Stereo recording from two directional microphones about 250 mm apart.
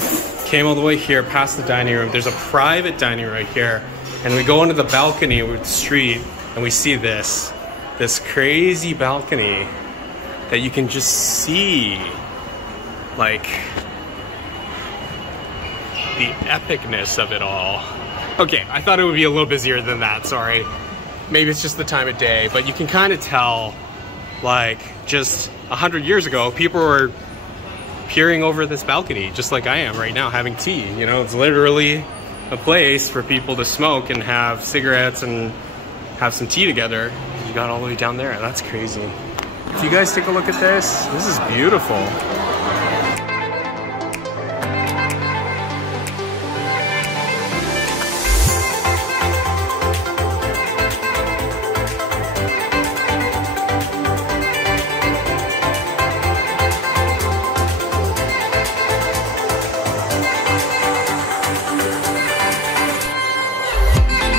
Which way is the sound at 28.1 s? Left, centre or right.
Centre.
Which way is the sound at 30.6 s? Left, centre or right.
Centre.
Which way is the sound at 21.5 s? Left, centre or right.
Centre.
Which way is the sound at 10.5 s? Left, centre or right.
Centre.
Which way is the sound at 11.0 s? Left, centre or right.
Centre.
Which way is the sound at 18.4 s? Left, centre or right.
Centre.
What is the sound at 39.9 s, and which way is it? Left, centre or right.
Speech, centre.